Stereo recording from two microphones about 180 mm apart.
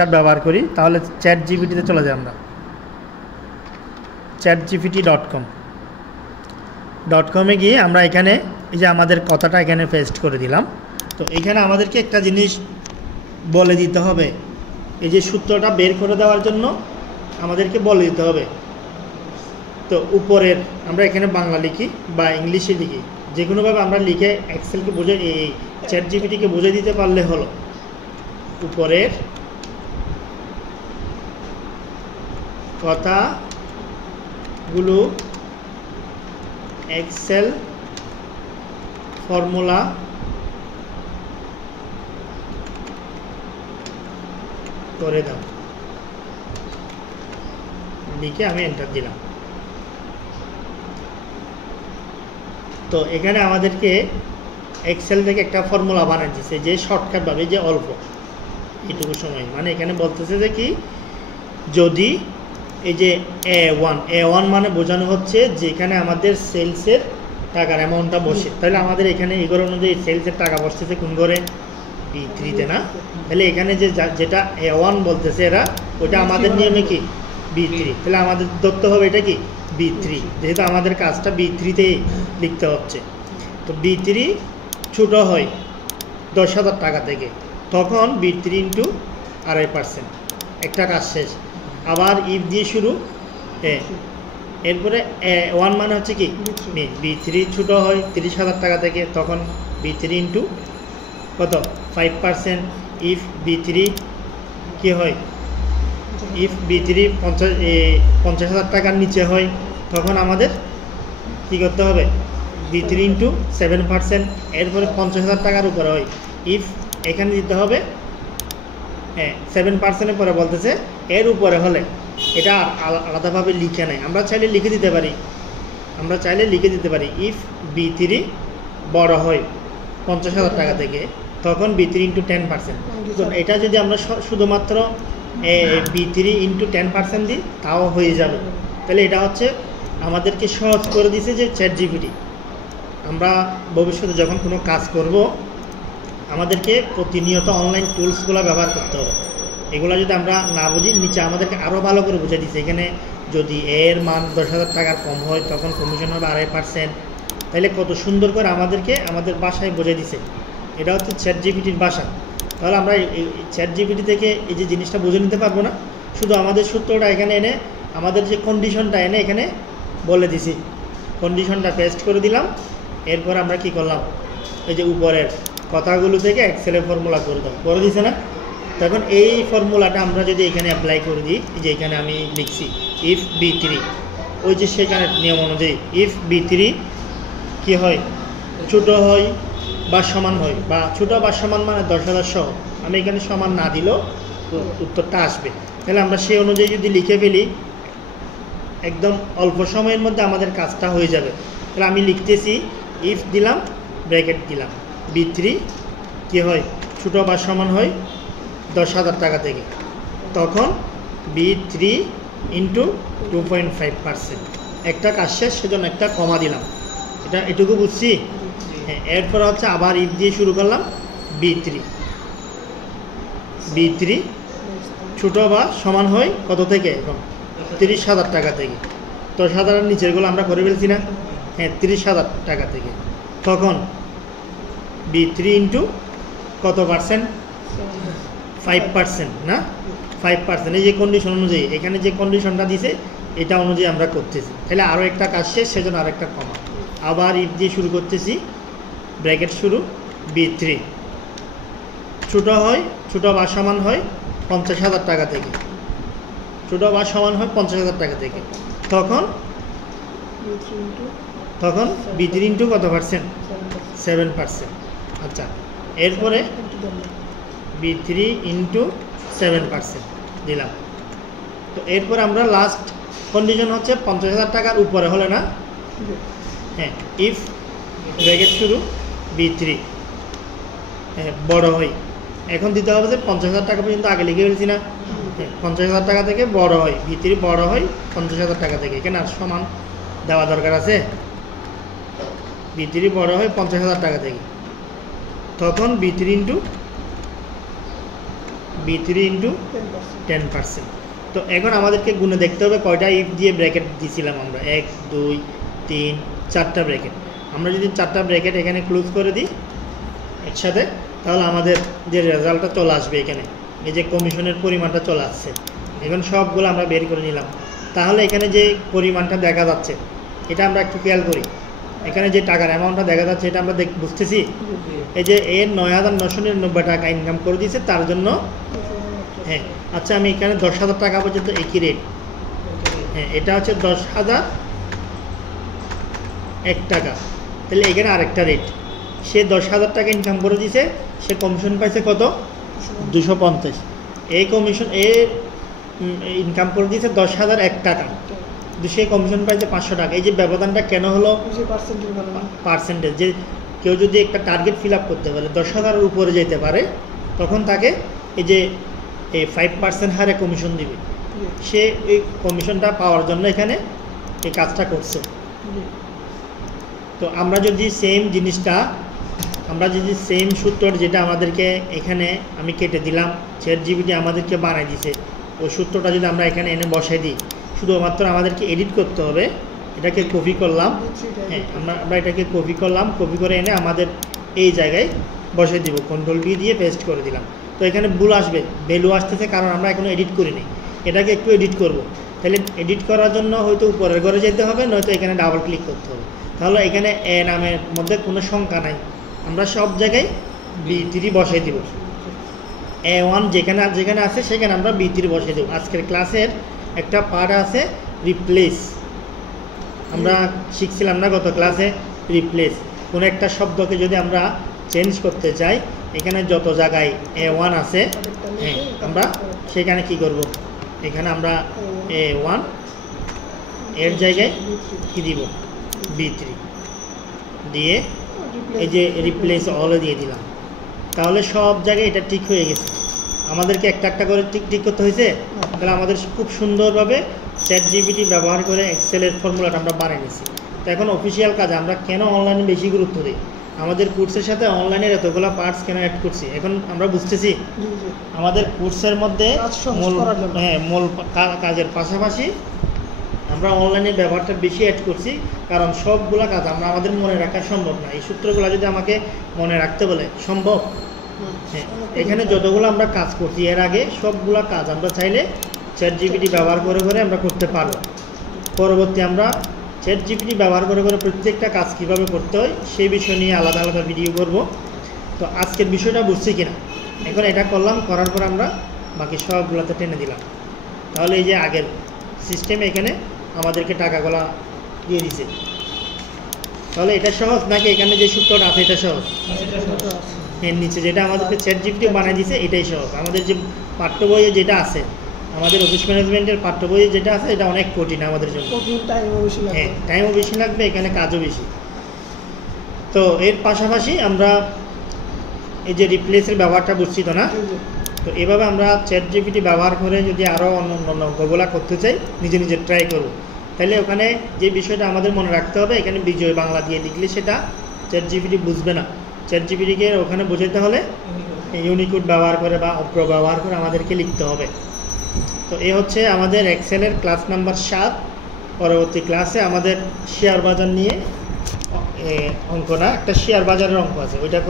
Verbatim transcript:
ব্যবহার করি তাহলে চ্যাট জিপিটিতে চলে যাই আমরা chat GPT dot com dot কমে গিয়ে আমরা এখানে এই যে আমাদের কথাটা এখানে পেস্ট করে দিলাম। তো এখানে আমাদেরকে একটা জিনিস বলে দিতে হবে, এই যে সূত্রটা বের করে দেওয়ার জন্য আমাদেরকে বলে দিতে হবে। তো উপরের আমরা এখানে বাংলা লিখি বা ইংলিশে লিখি, যে কোনোভাবে আমরা লিখে এক্সেলকে বুঝে এই চ্যাট জিপিটিকে বুঝে দিতে পারলে হলো। উপরের কথাগুলো এক্সেল ফর্মুলা করে দাও, লিখে আমি এন্টার দিলাম। তো এখানে আমাদেরকে এক্সেল থেকে একটা ফর্মুলা বানিয়ে দিচ্ছে, যে শর্টকাট ভাবে যে অল্প এইটুকু সময়, মানে এখানে বলতেছে যে কি যদি এই যে এ ওয়ান এ ওয়ান মানে বোঝানো হচ্ছে যেখানে আমাদের সেলসের টাকার অ্যামাউন্টটা বসে, তাহলে আমাদের এখানে এই ঘর অনুযায়ী সেলসের টাকা বসতেছে কোন ঘরে বি থ্রিতে না, তাহলে এখানে যে যেটা এ ওয়ান বলতেছে এরা ওটা আমাদের নিয়মে কি বি থ্রি, তাহলে আমাদের ধরতে হবে এটা কি বি থ্রি, যেহেতু আমাদের কাজটা বি থ্রিতেই লিখতে হচ্ছে। তো বি থ্রি ছোটো হয় দশ হাজার টাকা থেকে, তখন বি থ্রি ইন্টু আড়াই পার্সেন্ট, একটা কাজ শেষ। আবার ইফ দিয়ে শুরু এ, এরপরে এ ওয়ান মানে হচ্ছে কি বি থ্রি ছোটো হয় তিরিশ হাজার টাকা থেকে, তখন বি থ্রি ইন্টু কত five percent. If B three কী হয়, ইফ বি থ্রি পঞ্চাশ পঞ্চাশ হাজার টাকার নিচে হয়, তখন আমাদের কী করতে হবে B three into seven percent. এরপরে পঞ্চাশ হাজার টাকার উপরে হয়, ইফ এখানে দিতে হবে হ্যাঁ সেভেন পার্সেন্টের পরে বলতেছে এর উপরে হলে, এটা আলাদাভাবে লিখে নেয়, আমরা চাইলে লিখে দিতে পারি আমরা চাইলে লিখে দিতে পারি ইফ বি থ্রি বড় হয় পঞ্চাশ হাজার টাকা থেকে, তখন B three into ten percent. তো এটা যদি আমরা শুধুমাত্র B three into ten percent দিই তাও হয়ে যাবে। তাহলে এটা হচ্ছে আমাদেরকে সহজ করে দিছে যে চ্যাট জিপিটি। আমরা ভবিষ্যতে যখন কোনো কাজ করব আমাদেরকে প্রতিনিয়ত অনলাইন টুলসগুলো ব্যবহার করতে হবে। এগুলো যদি আমরা না বুঝি, নিচে আমাদেরকে আরও ভালো করে বুঝে দিচ্ছে, এখানে যদি এর মান দশ হাজার টাকার কম হয় তখন কমিশন হবে আড়াই পার্সেন্ট। তাহলে কত সুন্দর করে আমাদেরকে আমাদের ভাষায় বুঝে দিছে, এটা হচ্ছে চ্যাট জিপিটির ভাষা। তাহলে আমরা এই চ্যাট জিপিটি থেকে এই যে জিনিসটা বুঝে নিতে পারবো না, শুধু আমাদের সূত্রটা এখানে এনে আমাদের যে কন্ডিশনটা এনে এখানে বলে দিছি, কন্ডিশনটা পেস্ট করে দিলাম। এরপর আমরা কি করলাম, এই যে উপরের কথাগুলো থেকে এক্সেলের ফর্মুলা করে দাও করে দিছে না। তখন এই ফর্মুলাটা আমরা যদি এখানে অ্যাপ্লাই করে দিই, যে এখানে আমি লিখছি ইফ বি থ্রি, ওই যে সেখানে নিয়ম অনুযায়ী ইফ বি থ্রি কী হয় ছোটো হয় বা সমান হয়, বা ছোটো বা সমান মানে দশ হাজার সহ, আমি এখানে সমান না দিলেও উত্তরটা আসবে। তাহলে আমরা সেই অনুযায়ী যদি লিখে ফেলি একদম অল্প সময়ের মধ্যে আমাদের কাজটা হয়ে যাবে। তাহলে আমি লিখতেছি ইফ দিলাম ব্র্যাকেট দিলাম বি থ্রি কী হয় ছোটো বা সমান হয় দশ হাজার টাকা থেকে, তখন B three into two point five percent, একটা কাজ শেষ, সেজন্য একটা কমা দিলাম। এটা এটুকু বুঝছি। হ্যাঁ, এরপর হচ্ছে আবার ইফ দিয়ে শুরু করলাম বি থ্রি বি থ্রি ছোটো বা সমান হয় কত থেকে, এখন তিরিশ হাজার টাকা থেকে, দশ হাজারের নিচেরগুলো আমরা করে ফেলছি না, হ্যাঁ তিরিশ হাজার টাকা থেকে, তখন বি থ্রি ইন্টু কত পার্সেন্ট ফাইভ পার্সেন্ট না ফাইভ পার্সেন্ট। এই যে কন্ডিশন অনুযায়ী এখানে যে কন্ডিশনটা দিছে এটা অনুযায়ী আমরা করতেছি। তাহলে আরও একটা কাজ শেষ, সেজন্য আরও একটা কমা, আবার ইফ দিয়ে শুরু করতেছি ব্র্যাকেট শুরু বি থ্রি ছোটো হয় ছোটো বা সমান হয় পঞ্চাশ হাজার টাকা থেকে, ছোটো বা সমান হয় পঞ্চাশ হাজার টাকা থেকে, তখন তখন বি থ্রি ইন্টু কত পার্সেন্ট সেভেন পার্সেন্ট। আচ্ছা, এরপরে B three into seven percent দিলাম। তো এরপর আমরা লাস্ট কন্ডিশন হচ্ছে পঞ্চাশ হাজার টাকার উপরে হলে না, হ্যাঁ ইফ ব্র্যাকেট শুরু বি থ্রি হ্যাঁ বড় হয়, এখন দিতে হবে যে পঞ্চাশ হাজার টাকা পর্যন্ত আগে লিখে ফেলছি না, পঞ্চাশ হাজার টাকা থেকে বড় হয়, বি থ্রি বড় হয় পঞ্চাশ হাজার টাকা থেকে, এখানে আর সমান দেওয়া দরকার আছে, বি থ্রি বড় হয় পঞ্চাশ হাজার টাকা থেকে, তখন B three into B three into ten percent. তো এখন আমাদেরকে গুণে দেখতে হবে কয়টা ইফ দিয়ে ব্র্যাকেট দিয়েছিলাম আমরা, এক দুই তিন চারটা ব্র্যাকেট, আমরা যদি চারটা ব্র্যাকেট এখানে ক্লোজ করে দিই একসাথে, তাহলে আমাদের যে রেজাল্টটা চলে আসবে এখানে, এই যে কমিশনের পরিমাণটা চলে আসছে, এখন সবগুলো আমরা বের করে নিলাম। তাহলে এখানে যে পরিমাণটা দেখা যাচ্ছে এটা আমরা একটু খেয়াল করি, এখানে যে টাকার অ্যামাউন্টটা দেখা যাচ্ছে এটা আমরা দেখ বুঝতেছি, এই যে এর নয় হাজার নশো নিরানব্বই টাকা ইনকাম করে দিয়েছে তার জন্য, হ্যাঁ আচ্ছা আমি এখানে দশ হাজার টাকা পর্যন্ত একই রেট, হ্যাঁ এটা হচ্ছে দশ হাজার এক টাকা, তাহলে এখানে আরেকটা রেট, সে দশ হাজার টাকা ইনকাম করে দিয়েছে, সে কমিশন পাইছে কত দুশো পঞ্চাশ, এই কমিশন এ ইনকাম করে দিয়েছে দশ হাজার এক টাকা, সে কমিশন পাইছে পাঁচশো টাকা। এই যে ব্যবধানটা কেন হলো, পার্সেন্টেজ, যে কেউ যদি একটা টার্গেট ফিল আপ করতে পারে দশ হাজারের উপরে যেতে পারে তখন তাকে এই যে এই ফাইভ পার্সেন্ট হারে কমিশন দিবে, সে এই কমিশনটা পাওয়ার জন্য এখানে এই কাজটা করছে। তো আমরা যদি সেম জিনিসটা আমরা যদি সেম সূত্র যেটা আমাদেরকে এখানে আমি কেটে দিলাম, চ্যাট জিপিটি আমাদেরকে বানাই দিছে, ওই সূত্রটা যদি আমরা এখানে এনে বসাই দিই, শুধুমাত্র আমাদেরকে এডিট করতে হবে, এটাকে কপি করলাম, হ্যাঁ আমরা আমরা এটাকে কপি করলাম, কপি করে এনে আমাদের এই জায়গায় বসাই দিব, কন্ট্রোল বি দিয়ে পেস্ট করে দিলাম। তো এখানে ভুল আসবে, ভ্যালু আসতেছে কারণ আমরা এখনও এডিট করিনি, এটাকে একটু এডিট করব, তাহলে এডিট করার জন্য হয়তো উপরের ঘরে যেতে হবে, নয়তো এখানে ডাবল ক্লিক করতে হবে। তাহলে এখানে এ নামের মধ্যে কোনো সংখ্যা নাই, আমরা সব জায়গায় বি থ্রি বসাই দিব, এ ওয়ান যেখানে যেখানে আছে সেখানে আমরা বি থ্রি বসাই দেব। আজকের ক্লাসের একটা পার্ট আছে রিপ্লেস, আমরা শিখছিলাম না গত ক্লাসে রিপ্লেস, কোনো একটা শব্দকে যদি আমরা চেঞ্জ করতে চাই, এখানে যত জায়গায় এ ওয়ান আছে হ্যাঁ আমরা সেখানে কি করব, এখানে আমরা এ ওয়ান এর জায়গায় কি দিব বি থ্রি দিয়ে এই যে রিপ্লেস অলে দিয়ে দিলাম, তাহলে সব জায়গায় এটা ঠিক হয়ে গেছে। আমাদেরকে একটা একটা করে ঠিক ঠিক করতে হয়েছে, তাহলে আমাদের খুব সুন্দরভাবে চ্যাট জিপিটি ব্যবহার করে এক্সেলের ফর্মুলাটা আমরা বানিয়ে নিয়েছি। তো এখন অফিসিয়াল কাজ আমরা কেন অনলাইনে বেশি গুরুত্ব দিই, আমাদের কোর্সের সাথে অনলাইনের এতগুলো পার্টস কেন অ্যাড করছি এখন আমরা বুঝতেছি। আমাদের কোর্সের মধ্যে মূল হ্যাঁ মূল কাজের পাশাপাশি আমরা অনলাইনের ব্যবহারটা বেশি অ্যাড করছি, কারণ সবগুলা কাজ আমরা আমাদের মনে রাখা সম্ভব না। এই সূত্রগুলো যদি আমাকে মনে রাখতে বলে সম্ভব, হ্যাঁ এখানে যতগুলো আমরা কাজ করছি এর আগে সবগুলা কাজ আমরা চাইলে চ্যাট জিপিটি ব্যবহার করে করে আমরা করতে পারবো। পরবর্তী আমরা চ্যাট জিপিটি ব্যবহার করে করে প্রত্যেকটা কাজ কীভাবে করতে হয় সেই বিষয় নিয়ে আলাদা আলাদা ভিডিও করব। তো আজকের বিষয়টা বুঝছি কিনা, এখন এটা করলাম, করার পর আমরা বাকি সবগুলোতে টেনে দিলাম, তাহলে এই যে আগের সিস্টেমে এখানে আমাদেরকে টাকাগুলা দিয়ে দিছে। তাহলে এটা সহজ নাকি এখানে যে সূত্রটা আছে এটা সহজ? এর নিচে যেটা আমাদেরকে চ্যাট জিপিটি বানিয়ে দিয়েছে এটাই সহজ। আমাদের যে পাঠ্য বইয়ে যেটা আছে, আমাদের অফিস ম্যানেজমেন্টের পাঠ্য বইয়ে যেটা আছে এটা অনেক কঠিন আমাদের জন্য, হ্যাঁ টাইমও বেশি লাগবে, এখানে কাজও বেশি। তো এর পাশাপাশি আমরা এই যে রিপ্লেসের ব্যবহারটা বুঝছি তো না, তো এভাবে আমরা চ্যাট জিপিটি ব্যবহার করে যদি আরও অন্য অন্য অঙ্কগুলা করতে চাই নিজে নিজে ট্রাই করব, তাহলে ওখানে যে বিষয়টা আমাদের মনে রাখতে হবে, এখানে বিজয় বাংলা দিয়ে লিখলে সেটা চ্যাট জিপিটি বুঝবে না। চ্যাট জিপিটিকে ওখানে বোঝাতে হলে ইউনিকোড ব্যবহার করে বা অপ্র ব্যবহার করে আমাদেরকে লিখতে হবে। তো এই হচ্ছে আমাদের এক্সেলের ক্লাস নাম্বার সাত। পরবর্তী ক্লাসে আমাদের শেয়ার বাজার নিয়ে অঙ্ক না, একটা শেয়ার বাজারের অঙ্ক আছে ওইটা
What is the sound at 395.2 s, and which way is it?
Speech, 50° right (ahead or behind).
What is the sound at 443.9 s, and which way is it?
Speech, 50° right (ahead or behind).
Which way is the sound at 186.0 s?
50° right (ahead or behind).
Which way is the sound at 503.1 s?
50° right (ahead or behind).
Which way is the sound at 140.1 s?
50° right (ahead or behind).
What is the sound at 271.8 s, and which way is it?
A man's voice, 50° right (ahead or behind).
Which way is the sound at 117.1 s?
50° right (ahead or behind).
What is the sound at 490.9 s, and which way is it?
A man's voice, 50° right (ahead or behind).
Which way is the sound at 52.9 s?
50° right (ahead or behind).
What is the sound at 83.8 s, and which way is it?
A man's voice, 50° right (ahead or behind).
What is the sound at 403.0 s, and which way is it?
Speech, 50° right (ahead or behind).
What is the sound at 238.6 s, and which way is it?
A man's voice, 50° right (ahead or behind).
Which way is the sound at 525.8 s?
50° right (ahead or behind).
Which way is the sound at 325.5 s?
50° right (ahead or behind).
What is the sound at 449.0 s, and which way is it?
Speech, 30° right (ahead or behind).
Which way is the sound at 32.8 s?
50° right (ahead or behind).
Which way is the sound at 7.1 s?
90° right.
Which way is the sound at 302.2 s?
50° right (ahead or behind).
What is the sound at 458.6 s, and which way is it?
Speech, 50° right (ahead or behind).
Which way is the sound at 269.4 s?
50° right (ahead or behind).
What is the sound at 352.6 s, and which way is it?
Speech, 50° right (ahead or behind).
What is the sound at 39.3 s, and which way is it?
A man's voice, 50° right (ahead or behind).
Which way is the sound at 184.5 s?
55° right (ahead or behind).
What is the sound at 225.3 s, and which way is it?
Speech, 50° right (ahead or behind).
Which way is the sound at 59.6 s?
50° right (ahead or behind).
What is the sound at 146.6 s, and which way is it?
Speech, 50° right (ahead or behind).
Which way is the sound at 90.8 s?
55° right (ahead or behind).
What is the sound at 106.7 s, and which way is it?
Speech, 55° right (ahead or behind).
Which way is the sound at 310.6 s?
55° right (ahead or behind).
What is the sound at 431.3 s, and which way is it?
Speech, 45° right (ahead or behind).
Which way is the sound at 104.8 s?
50° right (ahead or behind).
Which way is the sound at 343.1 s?
35° right (ahead or behind).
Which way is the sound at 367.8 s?
50° right (ahead or behind).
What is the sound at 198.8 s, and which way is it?
A man's voice, 55° right (ahead or behind).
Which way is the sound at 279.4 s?
55° right (ahead or behind).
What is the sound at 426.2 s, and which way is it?
Speech, 50° right (ahead or behind).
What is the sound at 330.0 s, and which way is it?
Speech, 50° right (ahead or behind).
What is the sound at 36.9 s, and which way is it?
A man's voice, 50° right (ahead or behind).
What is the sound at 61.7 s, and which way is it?
A man's voice, 45° right (ahead or behind).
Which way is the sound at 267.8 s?
50° right (ahead or behind).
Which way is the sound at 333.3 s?
50° right (ahead or behind).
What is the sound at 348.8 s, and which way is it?
Speech, 45° right (ahead or behind).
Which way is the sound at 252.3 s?
50° right (ahead or behind).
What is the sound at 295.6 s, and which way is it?
Speech, 55° right (ahead or behind).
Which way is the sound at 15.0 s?
60° right (ahead or behind).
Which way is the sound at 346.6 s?
50° right (ahead or behind).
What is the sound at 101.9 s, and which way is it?
Speech, 55° right (ahead or behind).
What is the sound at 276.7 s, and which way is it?
Speech, 50° right (ahead or behind).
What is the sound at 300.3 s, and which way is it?
Speech, 50° right (ahead or behind).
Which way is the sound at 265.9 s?
50° right (ahead or behind).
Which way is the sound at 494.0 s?
50° right (ahead or behind).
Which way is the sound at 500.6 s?
50° right (ahead or behind).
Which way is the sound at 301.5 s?
50° right (ahead or behind).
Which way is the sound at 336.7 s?
50° right (ahead or behind).